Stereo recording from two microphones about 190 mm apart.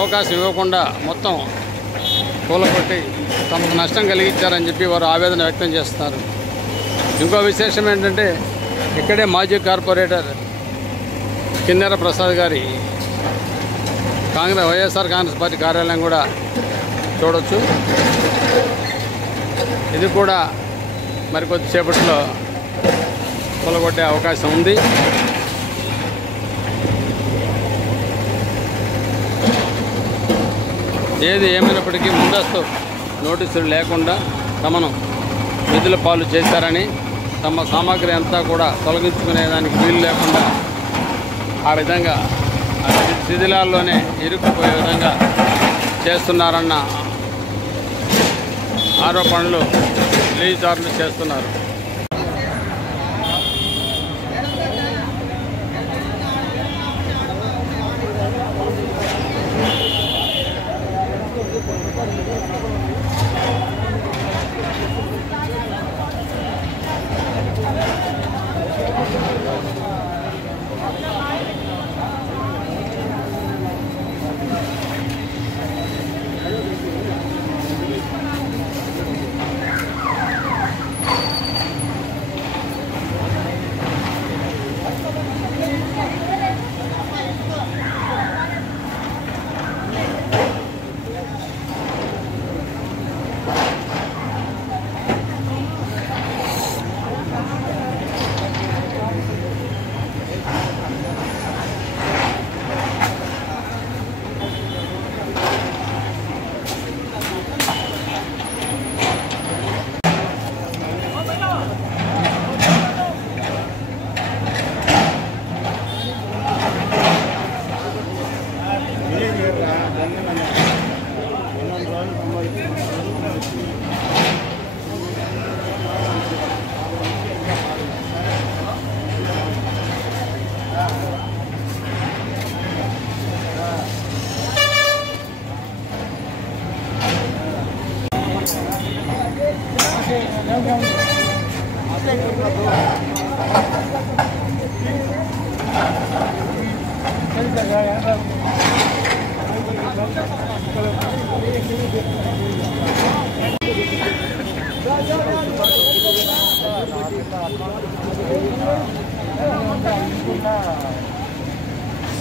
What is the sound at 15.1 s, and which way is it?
Speech, 25° left (ahead or behind).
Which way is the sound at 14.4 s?
5° left (ahead or behind).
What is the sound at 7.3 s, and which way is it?
Speech, centre (ahead or behind).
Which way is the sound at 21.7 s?
Centre (ahead or behind).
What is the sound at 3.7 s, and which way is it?
Speech, centre (ahead or behind).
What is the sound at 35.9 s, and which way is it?
Speech, 5° right (ahead or behind).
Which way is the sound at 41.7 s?
Centre (ahead or behind).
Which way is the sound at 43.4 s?
5° right (ahead or behind).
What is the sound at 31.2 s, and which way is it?
Speech, 5° left (ahead or behind).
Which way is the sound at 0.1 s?
Centre (ahead or behind).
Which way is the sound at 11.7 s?
Centre (ahead or behind).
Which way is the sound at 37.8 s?
20° left (ahead or behind).